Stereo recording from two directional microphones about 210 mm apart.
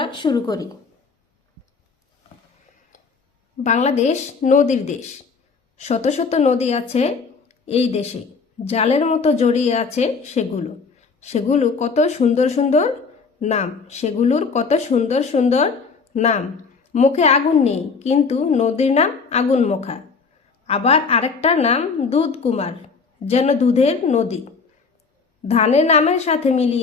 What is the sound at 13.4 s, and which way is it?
A woman's voice, 30° left (ahead or behind).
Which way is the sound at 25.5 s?
30° left (ahead or behind).